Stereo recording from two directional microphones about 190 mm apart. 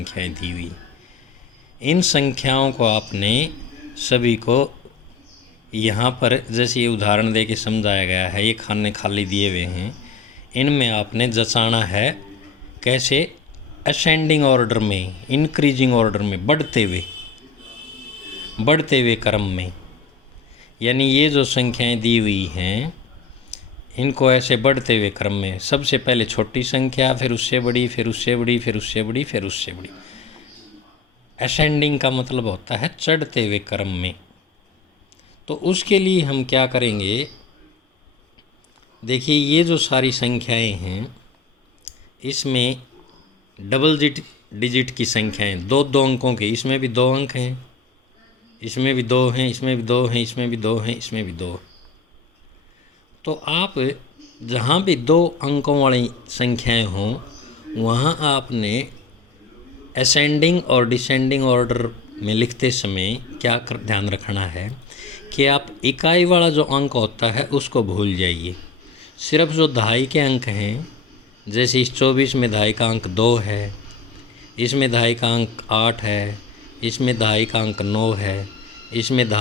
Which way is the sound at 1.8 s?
40° left (ahead or behind).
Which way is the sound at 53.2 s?
35° left (ahead or behind).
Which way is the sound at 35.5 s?
30° left (ahead or behind).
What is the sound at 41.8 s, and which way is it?
Clicking, 35° left (ahead or behind).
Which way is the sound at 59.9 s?
35° left (ahead or behind).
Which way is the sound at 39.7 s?
30° left (ahead or behind).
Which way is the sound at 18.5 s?
35° left (ahead or behind).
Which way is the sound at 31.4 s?
30° left (ahead or behind).